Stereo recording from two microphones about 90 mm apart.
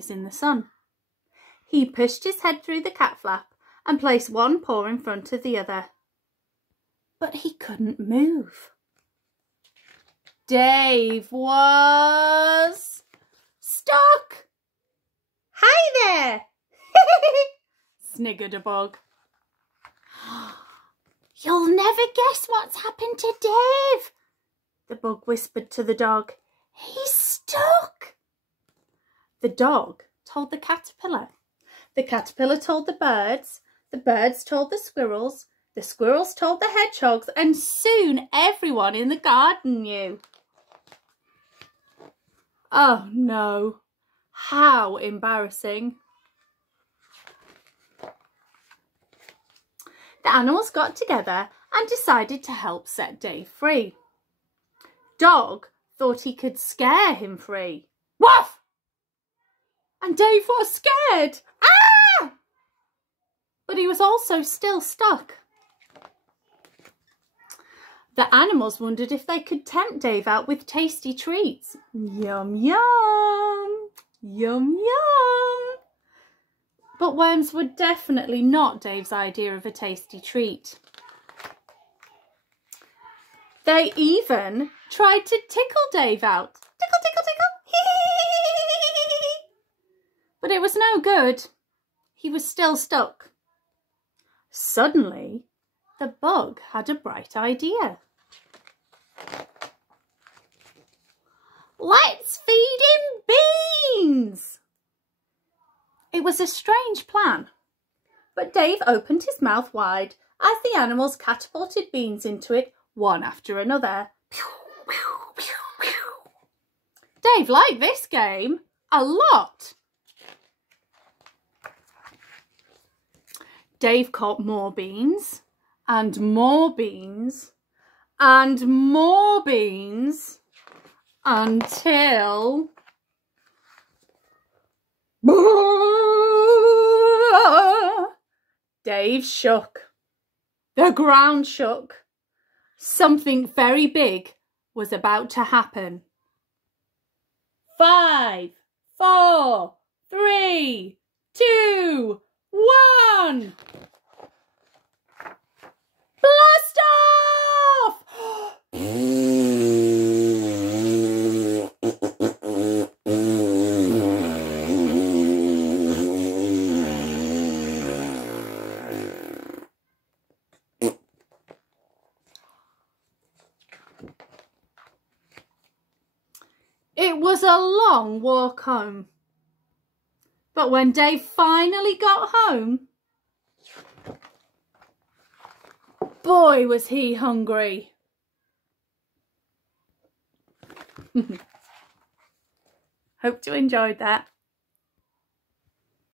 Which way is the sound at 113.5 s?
30° right (ahead or behind).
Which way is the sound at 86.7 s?
40° right (ahead or behind).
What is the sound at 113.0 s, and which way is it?
Speech, 45° right (ahead or behind).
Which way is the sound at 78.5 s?
45° right (ahead or behind).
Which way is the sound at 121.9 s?
15° left (ahead or behind).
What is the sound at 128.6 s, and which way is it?
Speech, 50° right (ahead or behind).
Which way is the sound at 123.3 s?
45° right (ahead or behind).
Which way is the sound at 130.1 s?
30° right (ahead or behind).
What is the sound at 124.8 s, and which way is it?
A woman's voice, 40° right (ahead or behind).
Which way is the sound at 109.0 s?
30° right (ahead or behind).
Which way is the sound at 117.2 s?
45° right (ahead or behind).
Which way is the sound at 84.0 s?
40° right (ahead or behind).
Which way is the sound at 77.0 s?
50° right (ahead or behind).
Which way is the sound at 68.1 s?
50° right (ahead or behind).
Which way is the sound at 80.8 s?
5° right (ahead or behind).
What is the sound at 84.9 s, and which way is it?
Speech, 50° right (ahead or behind).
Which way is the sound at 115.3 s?
45° right (ahead or behind).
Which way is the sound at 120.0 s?
25° right (ahead or behind).